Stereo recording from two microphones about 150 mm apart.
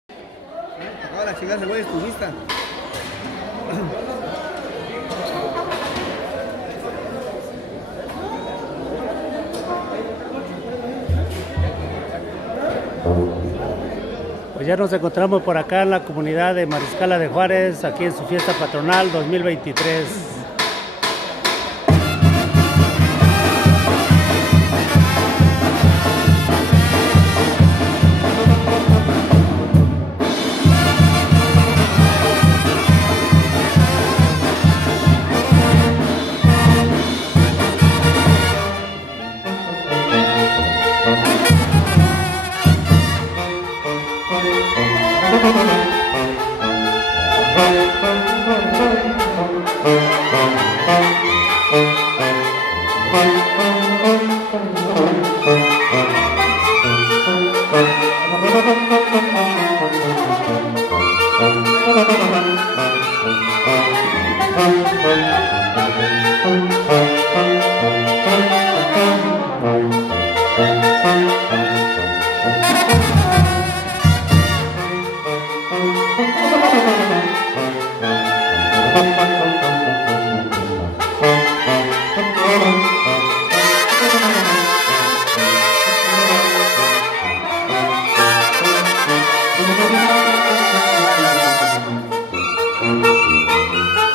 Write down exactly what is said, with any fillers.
Hola, chicas, se güey es turista. Pues ya nos encontramos por acá en la comunidad de Mariscala de Juárez, aquí en su fiesta patronal dos mil veintitrés.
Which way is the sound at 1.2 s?
80° left.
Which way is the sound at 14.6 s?
5° left (ahead or behind).